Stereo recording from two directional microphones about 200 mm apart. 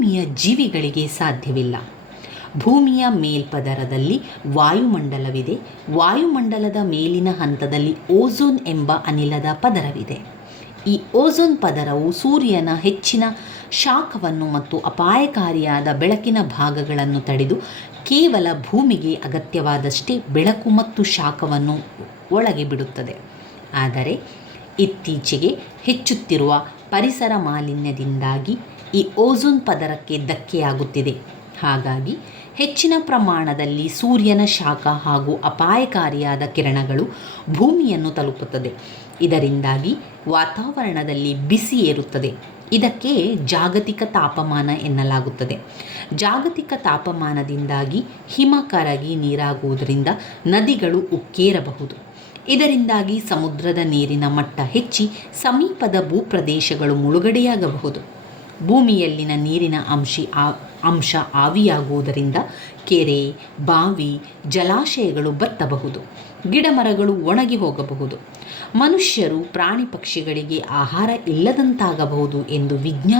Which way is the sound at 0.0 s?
40° left (ahead or behind).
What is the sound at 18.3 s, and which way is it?
Speech, 40° left (ahead or behind).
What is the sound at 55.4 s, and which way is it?
A woman's voice, 45° left (ahead or behind).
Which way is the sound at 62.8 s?
45° left (ahead or behind).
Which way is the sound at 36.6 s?
45° left (ahead or behind).